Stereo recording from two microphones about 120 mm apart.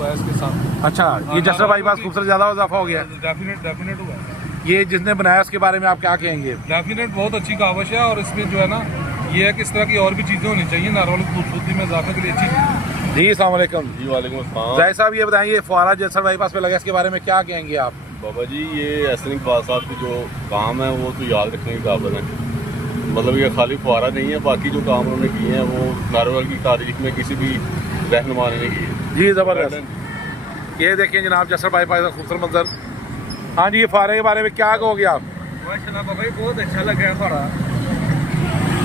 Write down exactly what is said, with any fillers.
इसके साथ। अच्छा, ये जसरा बाईपास खूबसूरत ज़्यादा इजाफा हो गया? डेफिनेट डेफिनेट हुआ। ये जिसने बनाया उसके बारे में आप क्या कहेंगे? डेफिनेट बहुत अच्छी कावश है, और इसमें जो है ना ये है कि इस तरह की और भी चीज़ें होनी चाहिए नारवल की खूबसूरती में इजाफे के लिए अच्छी चीज़। जी अस्सलाम वालेकुम। जी वालेकुम अस्सलाम। जाहिद साहब ये बताएं, ये फुहारा जसरा बाईपास पे लगा इसके बारे में क्या कहेंगे आप? बाबा जी ये एहसन इकबाल साहब की जो काम है वो तो याद रखने के काबिल है। मतलब ये खाली फुहारा नहीं है, बाकी जो काम उन्होंने किए हैं वो नारवल की तारीख में किसी भी रहनुमा ने नहीं किए। जी ज़बरदस्त। ये देखें जनाब जसरा बाईपास का खूबसूरत मंजर। हाँ जी, ये फुहारे के बारे में क्या कहोगे आप? माशाल्लाह बाबा जी बहुत अच्छा लग रहा है फुहारा।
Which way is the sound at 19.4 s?
25° right (ahead or behind).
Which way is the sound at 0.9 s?
30° right (ahead or behind).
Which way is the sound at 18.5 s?
20° right (ahead or behind).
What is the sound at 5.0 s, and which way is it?
Speech, 40° right (ahead or behind).